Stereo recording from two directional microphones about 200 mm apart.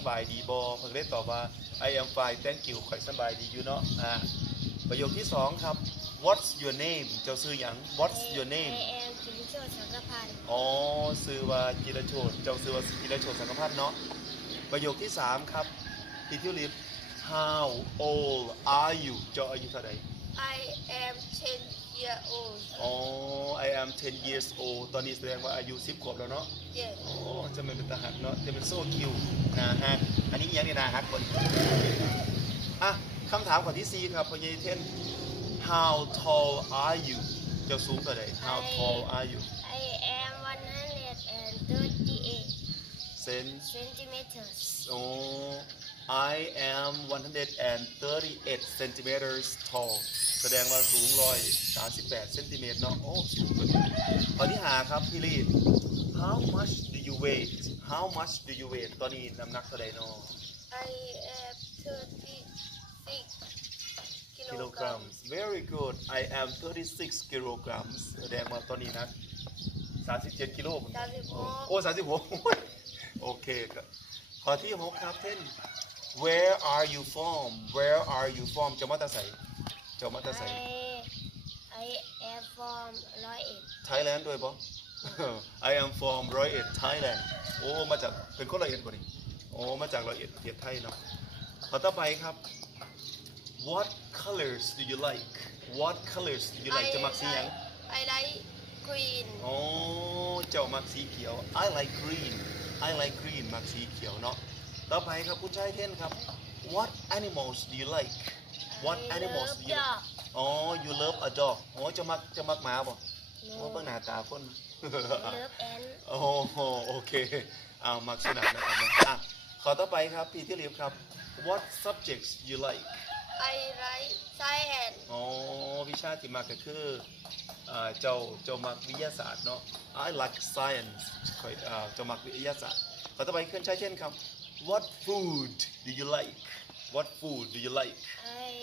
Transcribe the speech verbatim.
สบายดีบอเพิ่งได้ตอบว่า I am fine thank you ข่อยสบายดีอยู่เนาะอ่าประโยคที่สองครับ What's your name เจ้าชื่อหยัง What's your name I am จิรโชติสังกพันธ์อ๋อชื่อว่าจิรโชติเจ้าชื่อว่าจิรโชติสังกพันธ์เนาะประโยคที่สามครับที่ทิวลิป How old are you เจ้าอายุเท่าไหร่ I am ten years old อ๋อ I am ten years old ตอนนี้แสดงว่าอายุสิบขวบแล้วเนาะ Yes อ๋อจะไม่เป็นทหารเนาะจะเป็นโซ่คิวนะฮะอันนี้ยังนี่นะฮะคนอ่ะคำถามข้อที่สี่ครับพญาเทน How tall are you เจ้าสูงเท่าไหร่ How tall are you I am one hundred thirty-eight centimeters อ๋อ I am one hundred thirty-eight centimeters tall แสดงว่าสูงร้อยสามสิบแปดเซนติเมตรเนาะโอ้สูงกว่าข้อที่ห้าครับพี่ลีด How much do you weigh How much do you weigh ตอนนี้น้ำหนักเท่าไหร่เนาะ I am thirty-six kilograms Very good I am thirty-six kilograms แสดงว่าตอนนี้นะสามสิบเจ็ดกิโลสามสิบหกโอ้สามสิบหกโอเคครับข้อที่หกครับเท่น Where are you from Where are you from เจ้ามาตาใส่เจ้ามาตาใส่ I am from ร้อยเอ็ด Thailand ด้วยปะ I am from ร้อยเอ็ด Thailand โอ้มาจากเป็นคนร้อยเอ็ดป่ะนี่โอ้มาจากร้อยเอ็ดประเทศไทยเนาะข้อต่อไปครับ What colors do you like What colors do you like จะมักสีหยัง I like green อ๋อเจ้ามักสีเขียว I like green I like green มักสีเขียวเนาะต่อไปครับคุณชายเท่นครับ What animals do you like What animals do you like อ๋อ you love a dog อ๋อจะมักจะมักหมาป่ะโอ้เพิ่งหน้าตาคน love ant โอ้โอเคเอามักสุนัขนะครับอ่ะข้อต่อไปครับพี่ที่เรียบครับ What subjects you like I like science อ๋อวิชาที่มักก็คือเจ้าเจ้ามักวิทยาศาสตร์เนาะ I like science เจ้ามักวิทยาศาสตร์ข้อต่อไปเคลื่อนใช้เช่นครับ What food do you like What food do you like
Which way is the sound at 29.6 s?
10° left (ahead or behind).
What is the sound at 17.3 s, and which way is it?
Speech, 15° left (ahead or behind).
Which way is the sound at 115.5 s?
5° left (ahead or behind).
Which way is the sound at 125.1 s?
10° left (ahead or behind).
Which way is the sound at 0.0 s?
10° left (ahead or behind).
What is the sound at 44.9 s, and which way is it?
A man's voice, 5° left (ahead or behind).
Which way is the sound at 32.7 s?
15° left (ahead or behind).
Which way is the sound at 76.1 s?
10° left (ahead or behind).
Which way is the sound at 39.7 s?
5° left (ahead or behind).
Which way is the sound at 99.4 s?
10° left (ahead or behind).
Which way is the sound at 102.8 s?
10° left (ahead or behind).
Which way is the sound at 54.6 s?
15° left (ahead or behind).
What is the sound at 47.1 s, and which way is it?
Speech, 10° left (ahead or behind).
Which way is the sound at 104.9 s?
15° left (ahead or behind).